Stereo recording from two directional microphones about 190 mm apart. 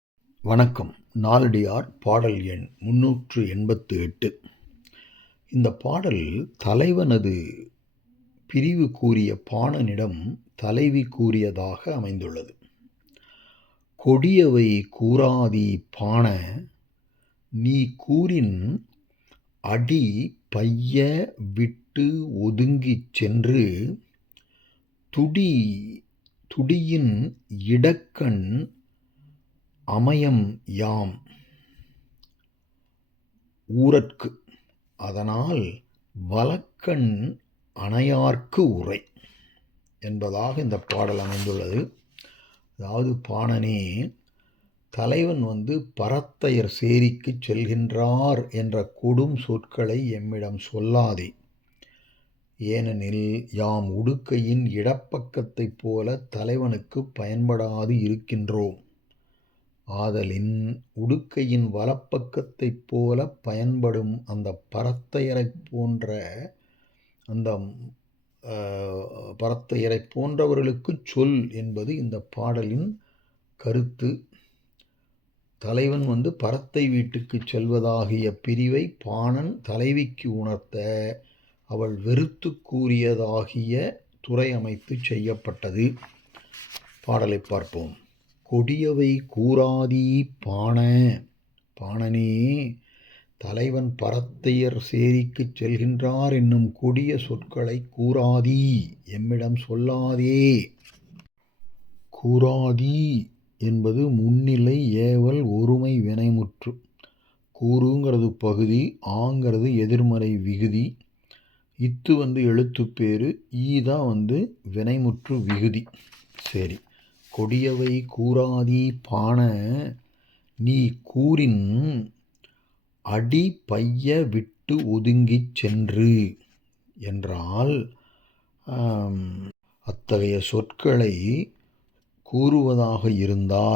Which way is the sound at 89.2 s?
40° left (ahead or behind).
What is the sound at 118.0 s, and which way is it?
Speech, 35° left (ahead or behind).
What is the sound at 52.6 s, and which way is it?
Speech, 40° left (ahead or behind).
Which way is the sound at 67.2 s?
40° left (ahead or behind).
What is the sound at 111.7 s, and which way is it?
Speech, 35° left (ahead or behind).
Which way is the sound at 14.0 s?
35° left (ahead or behind).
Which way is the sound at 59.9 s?
35° left (ahead or behind).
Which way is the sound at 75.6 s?
40° left (ahead or behind).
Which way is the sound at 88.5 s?
45° left (ahead or behind).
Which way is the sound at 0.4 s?
30° left (ahead or behind).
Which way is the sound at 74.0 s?
35° left (ahead or behind).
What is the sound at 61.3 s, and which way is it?
Speech, 45° left (ahead or behind).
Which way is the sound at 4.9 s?
45° left (ahead or behind).